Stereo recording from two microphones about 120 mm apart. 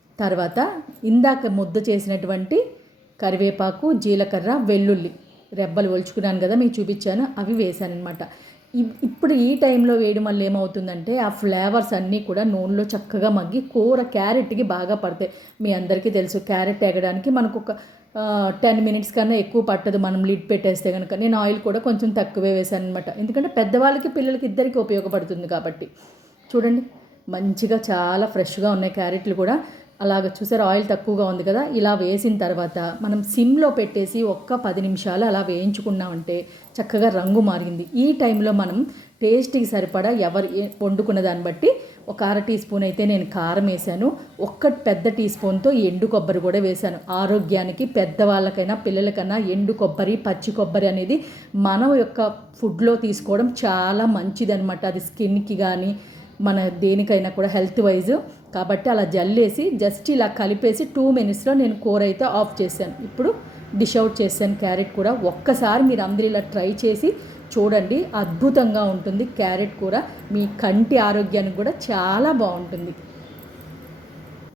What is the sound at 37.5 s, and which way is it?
A woman's voice, 25° right (ahead or behind).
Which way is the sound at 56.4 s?
30° right (ahead or behind).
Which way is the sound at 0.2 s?
25° right (ahead or behind).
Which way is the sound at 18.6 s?
30° right (ahead or behind).